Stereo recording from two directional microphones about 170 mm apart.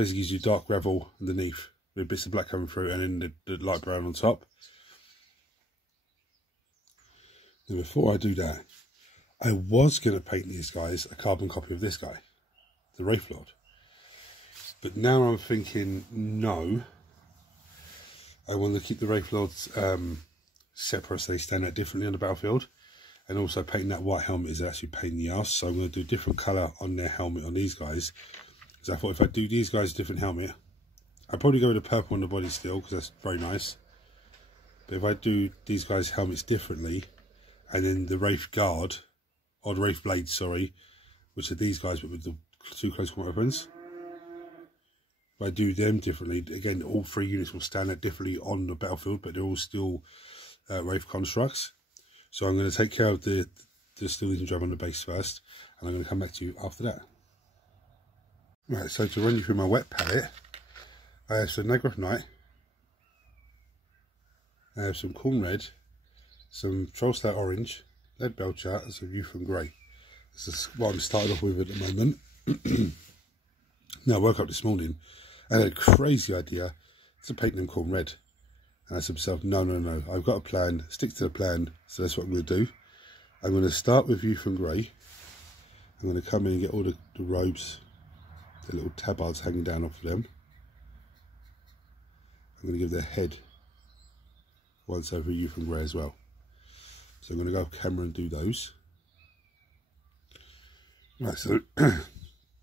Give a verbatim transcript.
This gives you dark gravel underneath with bits of black coming through, and then the, the light brown on top. Now before I do that, I was going to paint these guys a carbon copy of this guy, the Wraithlord. But now I'm thinking, no, I want to keep the Wraithlords um, separate so they stand out differently on the battlefield. And also painting that white helmet is actually a pain in the ass. So I'm going to do a different colour on their helmet on these guys. Because I thought if I do these guys a different helmet, I'd probably go with the purple on the body still, because that's very nice. But if I do these guys' helmets differently, and then the Wraith Guard, or the Wraith Blades, sorry, which are these guys but with the two close combat weapons, if I do them differently, again, all three units will stand out differently on the battlefield, but they're all still uh, Wraith constructs. So I'm going to take care of the, the Steel Legion Drive on the base first, and I'm going to come back to you after that. Right, so to run you through my wet palette, I have some Naggaroth Knight, I have some Khorne Red, some Trollstout Orange, Leadbelcher, and some Yuthen Grey. This is what I'm starting off with at the moment. Now I woke up this morning and I had a crazy idea to paint them Khorne Red. And I said to myself, no, no, no, I've got a plan, stick to the plan, so that's what I'm going to do. I'm going to start with Yuthen Grey. I'm going to come in and get all the, the robes, the little tabards hanging down off of them. I'm going to give their head once over Yuthen Grey as well. So I'm going to go off camera and do those. Right, so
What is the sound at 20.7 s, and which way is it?
Speech, 25° left (ahead or behind).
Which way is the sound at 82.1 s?
30° left (ahead or behind).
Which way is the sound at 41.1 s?
35° left (ahead or behind).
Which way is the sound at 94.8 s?
35° left (ahead or behind).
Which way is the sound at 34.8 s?
35° left (ahead or behind).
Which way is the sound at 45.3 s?
40° left (ahead or behind).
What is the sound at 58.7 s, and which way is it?
Speech, 25° left (ahead or behind).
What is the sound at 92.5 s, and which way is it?
Speech, 40° left (ahead or behind).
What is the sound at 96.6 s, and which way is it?
Speech, 40° left (ahead or behind).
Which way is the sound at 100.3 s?
35° left (ahead or behind).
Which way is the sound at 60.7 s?
25° left (ahead or behind).